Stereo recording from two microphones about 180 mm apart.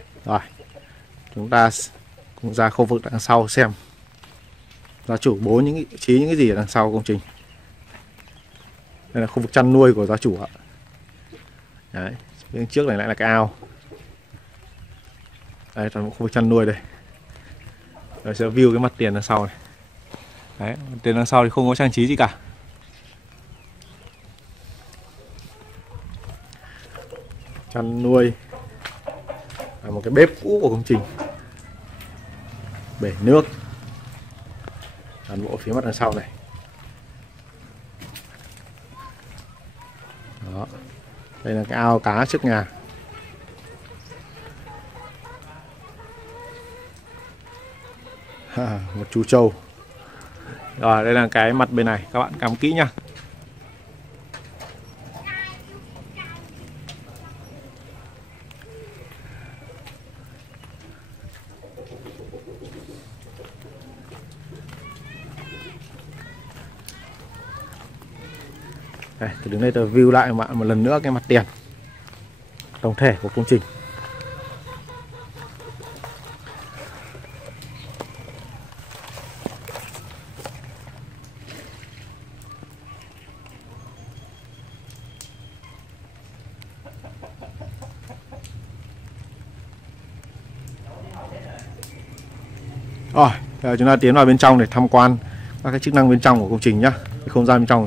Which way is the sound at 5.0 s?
Centre (ahead or behind).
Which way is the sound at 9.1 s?
Centre (ahead or behind).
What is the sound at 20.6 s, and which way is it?
Speech, 5° right (ahead or behind).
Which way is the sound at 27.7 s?
5° left (ahead or behind).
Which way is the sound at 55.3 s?
50° left (ahead or behind).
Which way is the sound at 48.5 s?
Centre (ahead or behind).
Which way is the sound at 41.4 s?
Centre (ahead or behind).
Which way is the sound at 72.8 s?
10° left (ahead or behind).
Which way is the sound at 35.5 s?
5° left (ahead or behind).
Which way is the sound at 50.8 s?
5° left (ahead or behind).